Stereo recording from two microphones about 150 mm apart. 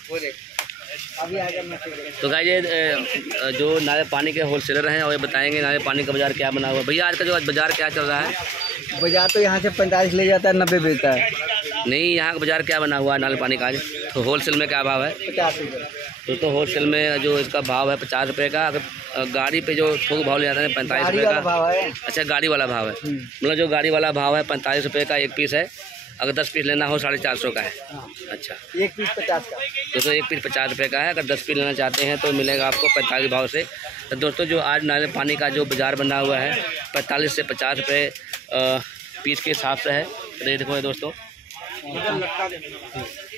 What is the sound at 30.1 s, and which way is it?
A man's voice, 5° left (ahead or behind).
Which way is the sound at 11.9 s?
Centre (ahead or behind).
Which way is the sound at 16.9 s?
5° left (ahead or behind).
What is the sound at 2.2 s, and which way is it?
Speech, 5° right (ahead or behind).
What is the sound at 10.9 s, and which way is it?
Speech, 35° left (ahead or behind).